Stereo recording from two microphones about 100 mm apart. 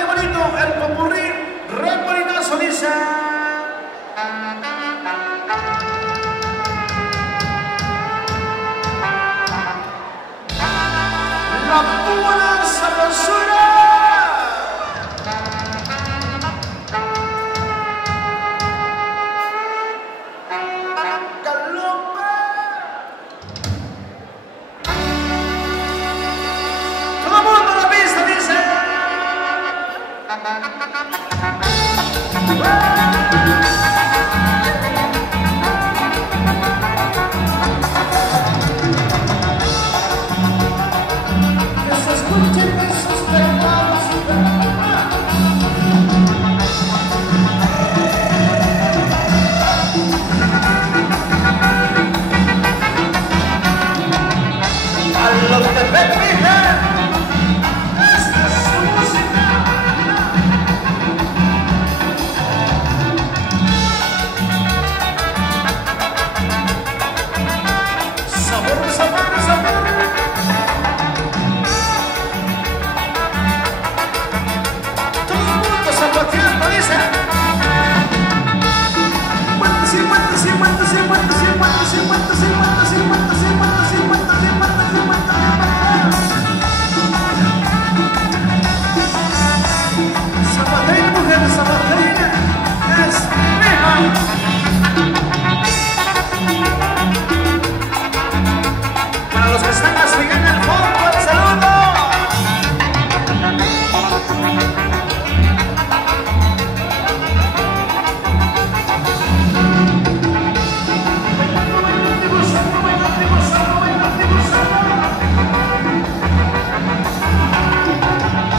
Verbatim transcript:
Bonito, el popurrí remolinoso dice. La pura sabrosura. Galope. Todo el mundo a la pista dice.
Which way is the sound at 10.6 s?
Centre (ahead or behind).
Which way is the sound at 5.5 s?
Centre (ahead or behind).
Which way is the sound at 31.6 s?
10° left (ahead or behind).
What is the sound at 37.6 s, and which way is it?
Music, 30° left (ahead or behind).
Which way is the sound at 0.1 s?
5° left (ahead or behind).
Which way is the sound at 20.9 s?
10° right (ahead or behind).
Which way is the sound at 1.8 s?
5° left (ahead or behind).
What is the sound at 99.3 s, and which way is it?
Music, 15° left (ahead or behind).